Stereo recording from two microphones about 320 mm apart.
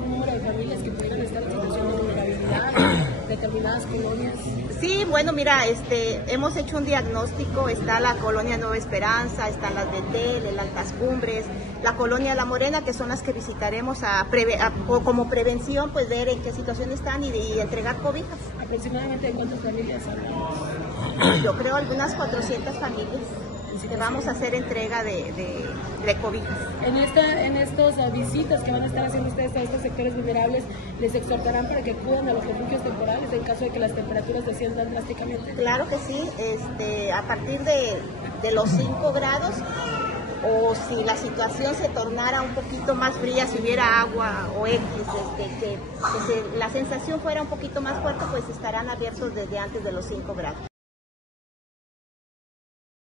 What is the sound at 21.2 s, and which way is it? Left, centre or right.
Speech, centre.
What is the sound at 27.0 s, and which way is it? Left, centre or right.
A woman's voice, left.